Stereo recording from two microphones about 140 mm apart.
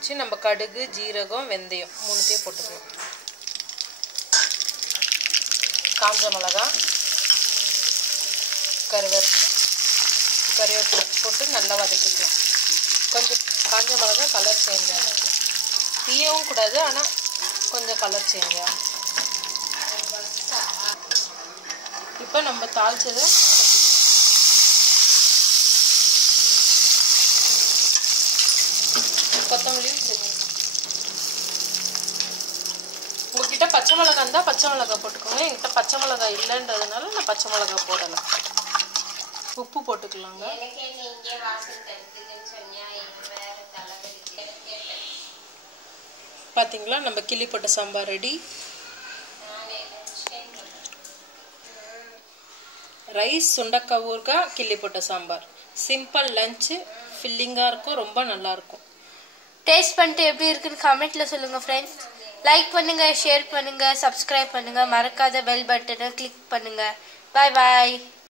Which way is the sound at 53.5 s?
50° right (ahead or behind).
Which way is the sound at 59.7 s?
5° right (ahead or behind).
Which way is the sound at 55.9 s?
55° right (ahead or behind).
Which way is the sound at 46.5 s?
65° right (ahead or behind).